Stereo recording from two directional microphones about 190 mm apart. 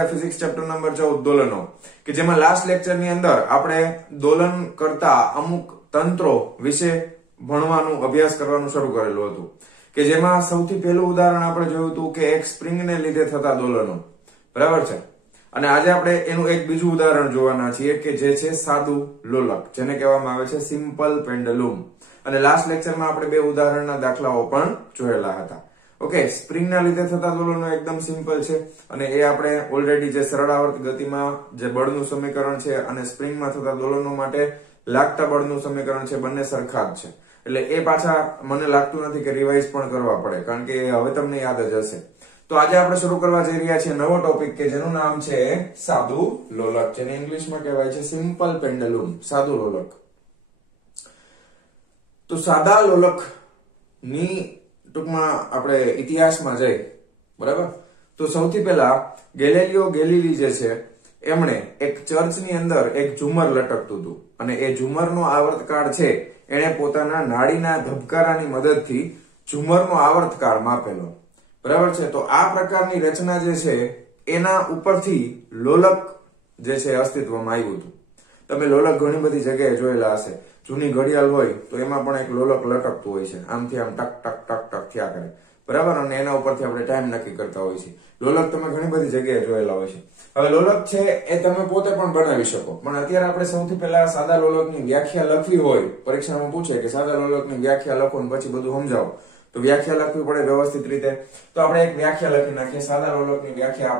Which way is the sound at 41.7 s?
15° left (ahead or behind).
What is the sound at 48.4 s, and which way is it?
Speech, 25° left (ahead or behind).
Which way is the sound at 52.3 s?
20° left (ahead or behind).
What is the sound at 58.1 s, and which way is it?
Speech, 10° left (ahead or behind).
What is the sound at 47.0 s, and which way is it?
A man's voice, 35° left (ahead or behind).